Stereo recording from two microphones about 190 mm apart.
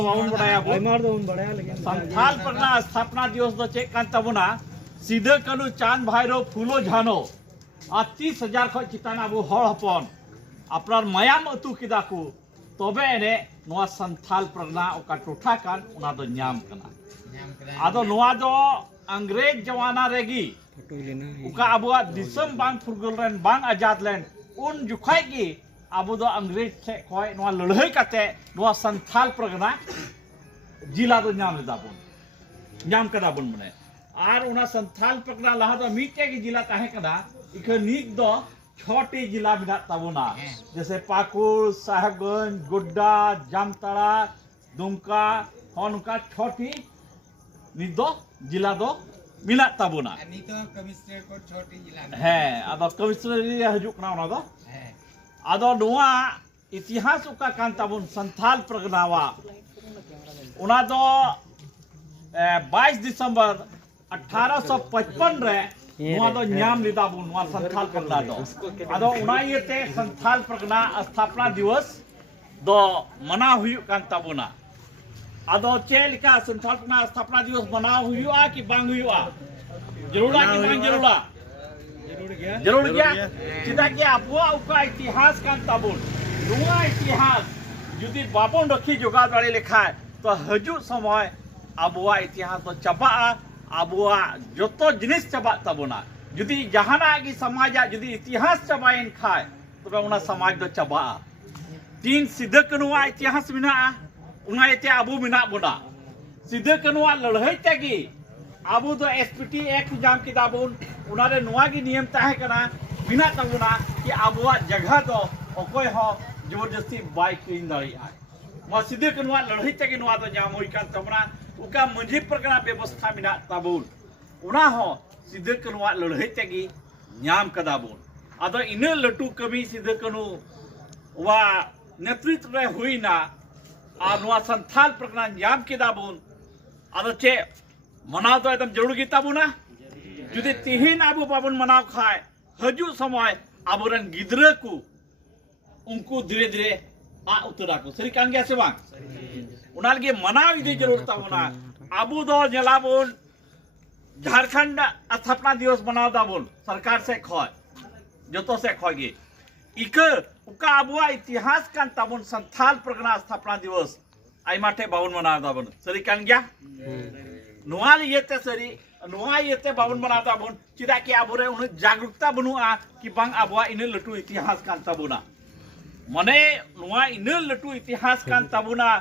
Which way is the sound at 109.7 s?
25° left (ahead or behind).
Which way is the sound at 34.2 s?
60° right (ahead or behind).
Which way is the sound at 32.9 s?
45° right (ahead or behind).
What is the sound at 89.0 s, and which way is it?
A man's voice, 15° left (ahead or behind).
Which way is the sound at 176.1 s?
5° right (ahead or behind).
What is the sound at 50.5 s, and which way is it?
Music, 55° left (ahead or behind).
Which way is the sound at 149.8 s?
Centre (ahead or behind).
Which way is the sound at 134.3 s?
10° right (ahead or behind).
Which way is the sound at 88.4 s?
30° left (ahead or behind).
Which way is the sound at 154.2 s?
Centre (ahead or behind).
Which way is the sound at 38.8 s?
50° right (ahead or behind).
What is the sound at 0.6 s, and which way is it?
Speech, 60° right (ahead or behind).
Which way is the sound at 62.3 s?
5° left (ahead or behind).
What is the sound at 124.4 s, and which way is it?
A man's voice, 10° left (ahead or behind).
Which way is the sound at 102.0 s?
Centre (ahead or behind).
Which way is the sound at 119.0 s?
40° left (ahead or behind).